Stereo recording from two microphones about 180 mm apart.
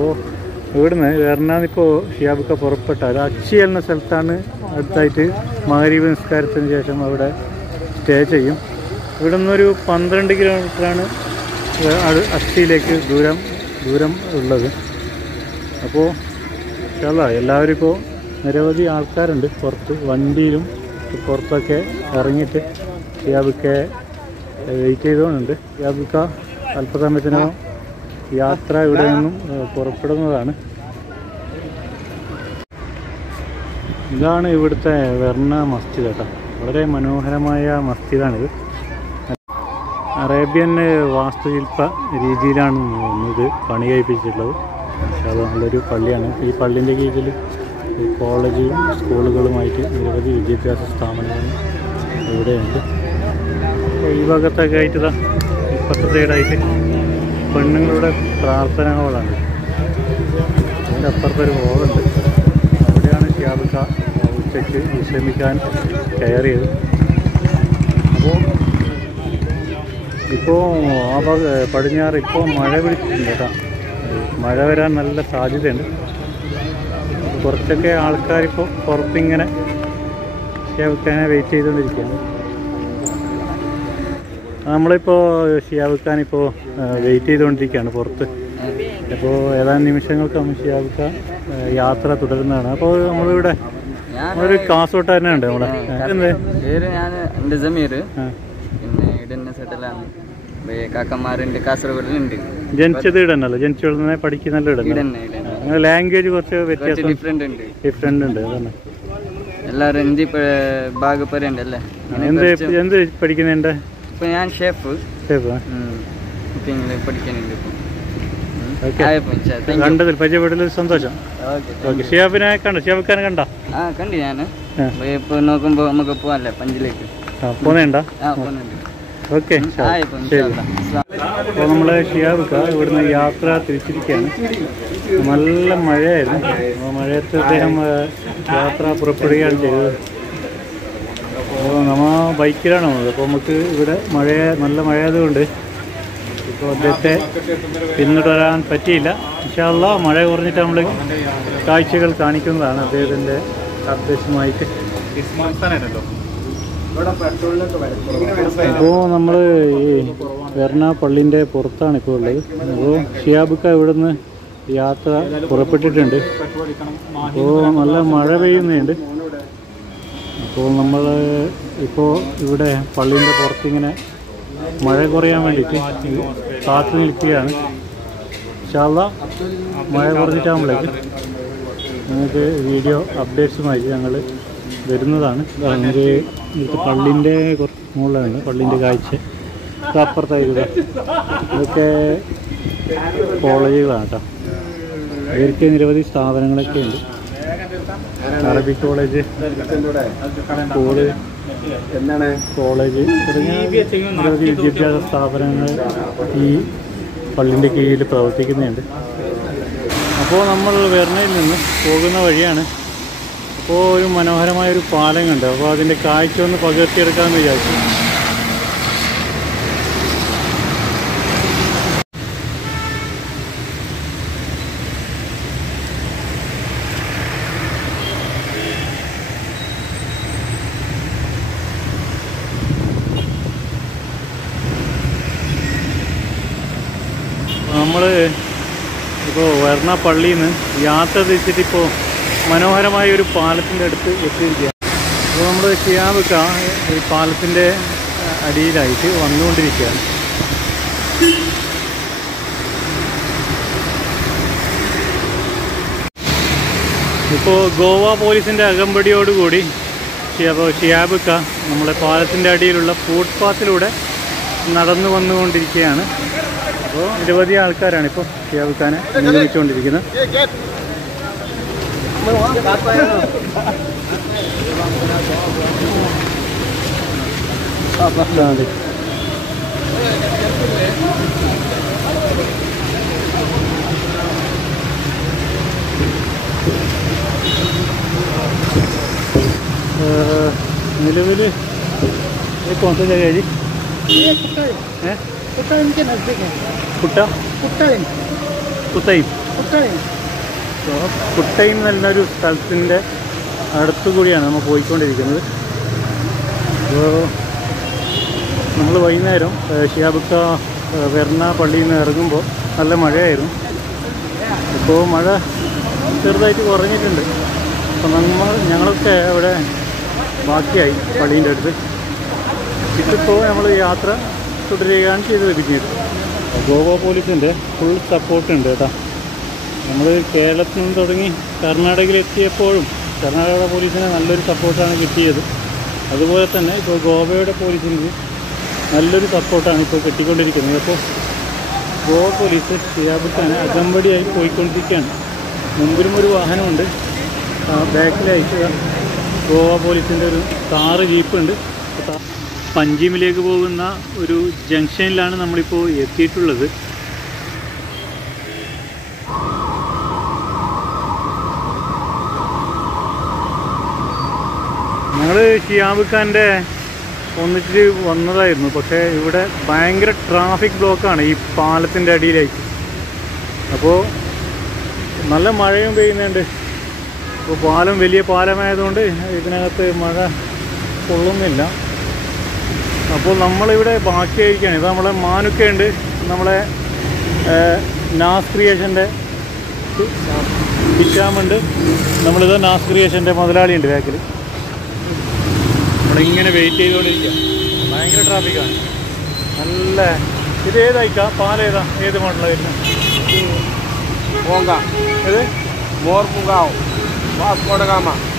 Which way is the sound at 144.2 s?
5° left (ahead or behind).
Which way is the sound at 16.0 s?
15° left (ahead or behind).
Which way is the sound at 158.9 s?
20° right (ahead or behind).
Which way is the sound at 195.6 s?
40° right (ahead or behind).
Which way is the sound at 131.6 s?
Centre (ahead or behind).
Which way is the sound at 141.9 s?
Centre (ahead or behind).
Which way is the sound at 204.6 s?
30° left (ahead or behind).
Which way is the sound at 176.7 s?
30° right (ahead or behind).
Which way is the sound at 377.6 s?
10° left (ahead or behind).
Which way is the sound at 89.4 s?
15° left (ahead or behind).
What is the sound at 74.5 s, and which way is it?
Speech, 10° right (ahead or behind).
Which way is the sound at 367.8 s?
15° left (ahead or behind).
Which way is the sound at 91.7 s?
15° left (ahead or behind).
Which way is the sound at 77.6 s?
10° right (ahead or behind).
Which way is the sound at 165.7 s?
35° right (ahead or behind).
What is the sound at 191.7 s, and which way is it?
Speech, 25° right (ahead or behind).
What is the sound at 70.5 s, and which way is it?
Speech, 15° right (ahead or behind).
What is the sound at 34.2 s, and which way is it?
Speech, 5° right (ahead or behind).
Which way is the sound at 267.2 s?
15° right (ahead or behind).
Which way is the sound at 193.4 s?
25° right (ahead or behind).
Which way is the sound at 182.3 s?
30° right (ahead or behind).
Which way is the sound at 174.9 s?
30° right (ahead or behind).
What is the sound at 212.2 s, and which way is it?
Speech, 25° right (ahead or behind).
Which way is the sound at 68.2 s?
65° right (ahead or behind).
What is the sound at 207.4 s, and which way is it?
Speech, 20° left (ahead or behind).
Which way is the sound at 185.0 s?
30° right (ahead or behind).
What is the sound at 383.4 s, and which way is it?
Speech, 10° left (ahead or behind).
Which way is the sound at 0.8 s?
5° left (ahead or behind).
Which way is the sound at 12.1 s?
15° left (ahead or behind).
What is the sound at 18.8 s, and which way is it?
Speech, 25° right (ahead or behind).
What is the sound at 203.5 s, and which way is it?
Speech, 45° left (ahead or behind).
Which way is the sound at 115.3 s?
15° right (ahead or behind).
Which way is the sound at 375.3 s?
20° left (ahead or behind).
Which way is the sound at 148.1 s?
Centre (ahead or behind).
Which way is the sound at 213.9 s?
25° right (ahead or behind).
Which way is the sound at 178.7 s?
20° right (ahead or behind).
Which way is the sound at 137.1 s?
Centre (ahead or behind).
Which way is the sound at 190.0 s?
30° right (ahead or behind).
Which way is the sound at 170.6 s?
25° right (ahead or behind).